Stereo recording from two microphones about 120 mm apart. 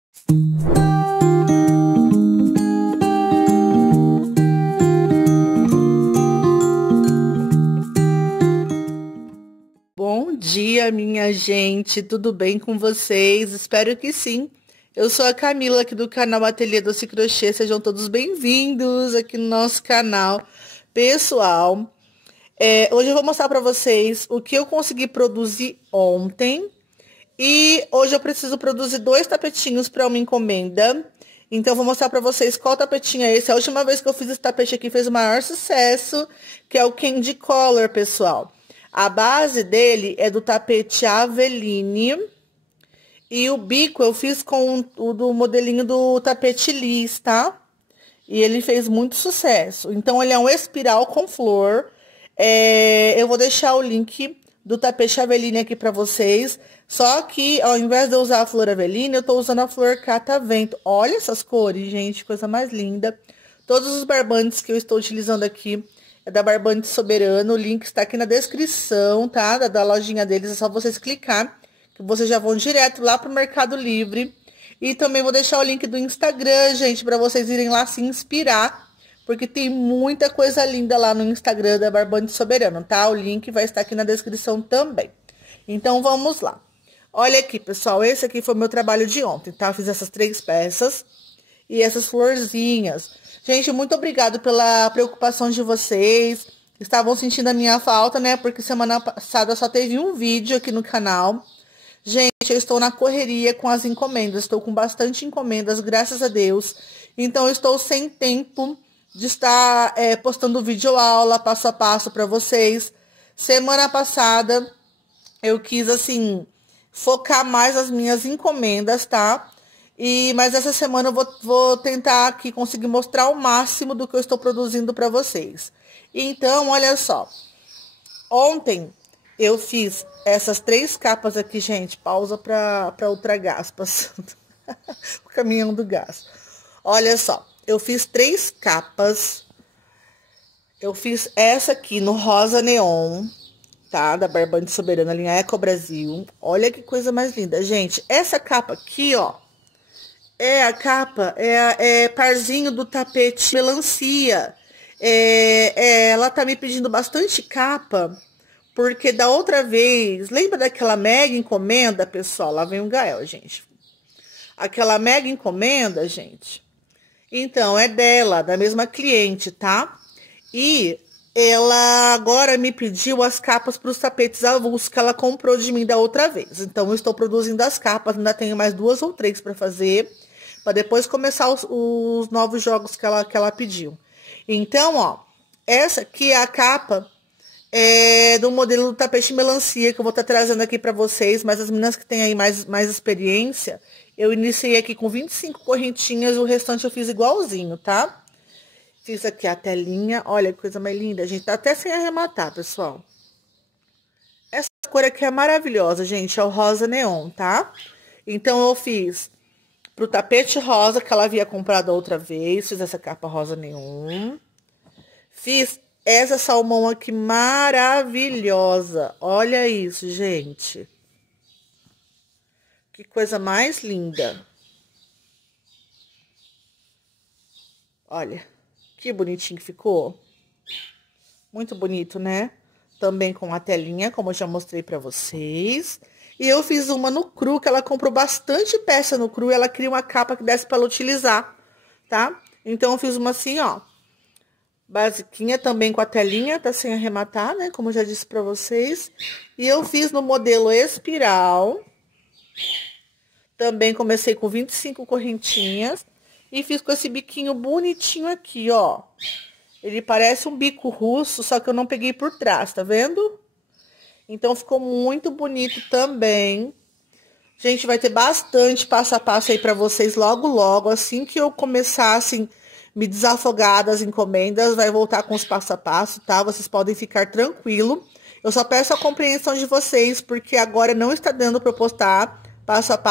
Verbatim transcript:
Bom dia, minha gente, tudo bem com vocês? Espero que sim. Eu sou a Camila, aqui do canal Ateliê Doce Crochê. Sejam todos bem-vindos aqui no nosso canal, pessoal. É, hoje eu vou mostrar para vocês o que eu consegui produzir ontem. E hoje eu preciso produzir dois tapetinhos para uma encomenda. Então, eu vou mostrar para vocês qual tapetinho é esse. A última vez que eu fiz esse tapete aqui fez o maior sucesso, que é o Candy Color, pessoal. A base dele é do tapete Aveline. E o bico eu fiz com o do modelinho do tapete Liz, tá? E ele fez muito sucesso. Então, ele é um espiral com flor. É, eu vou deixar o link do tapete Aveline aqui pra vocês. Só que, ao invés de eu usar a flor Aveline, eu tô usando a flor Catavento. Olha essas cores, gente, coisa mais linda. Todos os barbantes que eu estou utilizando aqui é da Barbante Soberano. O link está aqui na descrição, tá? Da, da lojinha deles, é só vocês clicar, que vocês já vão direto lá pro Mercado Livre. E também vou deixar o link do Instagram, gente, pra vocês irem lá se inspirar, porque tem muita coisa linda lá no Instagram da Barbante Soberano, tá? O link vai estar aqui na descrição também. Então, vamos lá. Olha aqui, pessoal, esse aqui foi o meu trabalho de ontem, tá? Eu fiz essas três peças e essas florzinhas. Gente, muito obrigado pela preocupação de vocês. Estavam sentindo a minha falta, né? Porque semana passada só teve um vídeo aqui no canal. Gente, eu estou na correria com as encomendas. Estou com bastante encomendas, graças a Deus. Então, eu estou sem tempo de estar é, postando vídeo aula, passo a passo para vocês. Semana passada, eu quis, assim, focar mais as minhas encomendas, tá? E, mas essa semana eu vou, vou tentar aqui conseguir mostrar o máximo do que eu estou produzindo para vocês. Então, olha só. Ontem eu fiz essas três capas aqui, gente. Pausa para para outra gás passando. O caminhão do gás. Olha só. Eu fiz três capas. Eu fiz essa aqui no rosa neon, tá? Da Barbante Soberana, linha Eco Brasil. Olha que coisa mais linda, gente. Essa capa aqui, ó. É a capa, é, é parzinho do tapete Melancia. É, é, ela tá me pedindo bastante capa, porque da outra vez, lembra daquela mega encomenda, pessoal? Lá vem um Gael, gente. Aquela mega encomenda, gente. Então, é dela, da mesma cliente, tá? E ela agora me pediu as capas para os tapetes avulsos que ela comprou de mim da outra vez. Então, eu estou produzindo as capas, ainda tenho mais duas ou três para fazer, para depois começar os, os novos jogos que ela, que ela pediu. Então, ó, essa aqui é a capa é, do modelo do tapete Melancia, que eu vou estar tá trazendo aqui para vocês, mas as meninas que têm aí mais, mais experiência, eu iniciei aqui com vinte e cinco correntinhas, o restante eu fiz igualzinho, tá? Fiz aqui a telinha, olha que coisa mais linda, gente, tá até sem arrematar, pessoal. Essa cor aqui é maravilhosa, gente, é o rosa neon, tá? Então, eu fiz pro tapete rosa, que ela havia comprado outra vez, fiz essa capa rosa neon. Fiz essa salmão aqui maravilhosa, olha isso, gente. Que coisa mais linda. Olha, que bonitinho que ficou. Muito bonito, né? Também com a telinha, como eu já mostrei pra vocês. E eu fiz uma no cru, que ela comprou bastante peça no cru. E ela queria uma capa que desse pra ela utilizar, tá? Então, eu fiz uma assim, ó. Basiquinha também com a telinha, tá sem arrematar, né? Como eu já disse pra vocês. E eu fiz no modelo espiral. Também comecei com vinte e cinco correntinhas. E fiz com esse biquinho bonitinho aqui, ó. Ele parece um bico russo, só que eu não peguei por trás, tá vendo? Então, ficou muito bonito também. Gente, vai ter bastante passo a passo aí pra vocês logo, logo. Assim que eu começar, assim, me desafogar das encomendas, vai voltar com os passo a passo, tá? Vocês podem ficar tranquilo. Eu só peço a compreensão de vocês, porque agora não está dando pra eu postar passo a passo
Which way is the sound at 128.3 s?
20° left (ahead or behind).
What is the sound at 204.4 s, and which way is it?
A woman's voice, 20° left (ahead or behind).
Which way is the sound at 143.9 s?
20° left (ahead or behind).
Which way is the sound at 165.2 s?
20° left (ahead or behind).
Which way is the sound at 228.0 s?
25° left (ahead or behind).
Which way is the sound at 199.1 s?
20° left (ahead or behind).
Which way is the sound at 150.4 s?
20° left (ahead or behind).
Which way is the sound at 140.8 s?
15° left (ahead or behind).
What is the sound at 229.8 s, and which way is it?
Speech, 5° left (ahead or behind).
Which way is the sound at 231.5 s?
25° left (ahead or behind).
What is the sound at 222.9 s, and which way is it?
Speech, 20° left (ahead or behind).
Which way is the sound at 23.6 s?
15° left (ahead or behind).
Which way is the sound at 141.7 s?
15° left (ahead or behind).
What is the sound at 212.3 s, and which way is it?
A woman's voice, 15° left (ahead or behind).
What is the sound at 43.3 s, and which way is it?
Speech, 15° left (ahead or behind).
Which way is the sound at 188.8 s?
20° left (ahead or behind).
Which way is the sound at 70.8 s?
5° left (ahead or behind).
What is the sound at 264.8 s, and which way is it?
Speech, 10° left (ahead or behind).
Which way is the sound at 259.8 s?
15° left (ahead or behind).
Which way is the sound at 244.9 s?
15° left (ahead or behind).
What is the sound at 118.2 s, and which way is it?
A woman's voice, 15° left (ahead or behind).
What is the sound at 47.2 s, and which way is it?
Speech, 10° left (ahead or behind).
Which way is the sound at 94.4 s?
10° left (ahead or behind).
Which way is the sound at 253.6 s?
15° left (ahead or behind).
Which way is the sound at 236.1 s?
25° left (ahead or behind).